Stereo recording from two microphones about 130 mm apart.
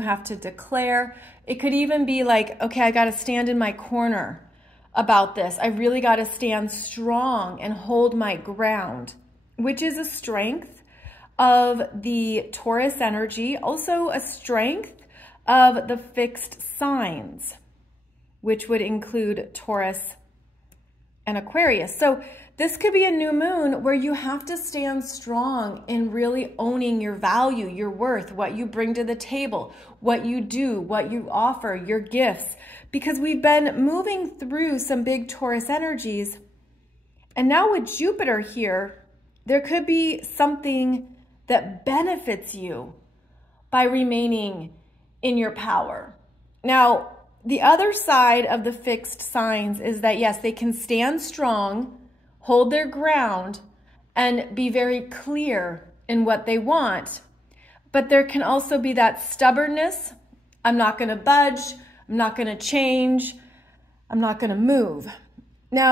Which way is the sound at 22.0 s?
15° left (ahead or behind).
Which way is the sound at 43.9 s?
10° left (ahead or behind).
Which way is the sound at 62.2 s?
10° left (ahead or behind).